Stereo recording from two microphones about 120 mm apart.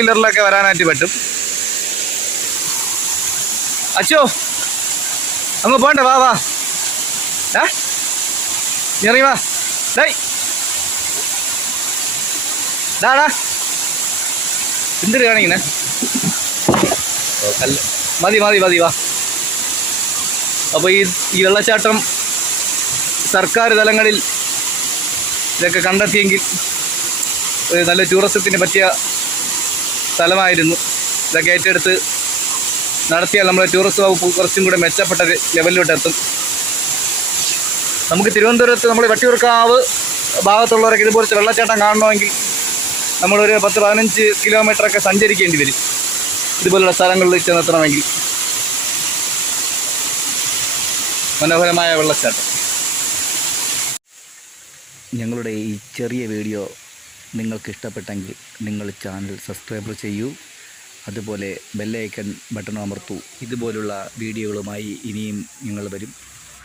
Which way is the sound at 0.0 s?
5° left (ahead or behind).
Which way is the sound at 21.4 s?
10° left (ahead or behind).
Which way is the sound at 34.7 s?
15° left (ahead or behind).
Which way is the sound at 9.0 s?
10° left (ahead or behind).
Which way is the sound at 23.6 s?
15° left (ahead or behind).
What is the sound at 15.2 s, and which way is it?
Speech, 15° left (ahead or behind).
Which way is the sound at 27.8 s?
25° left (ahead or behind).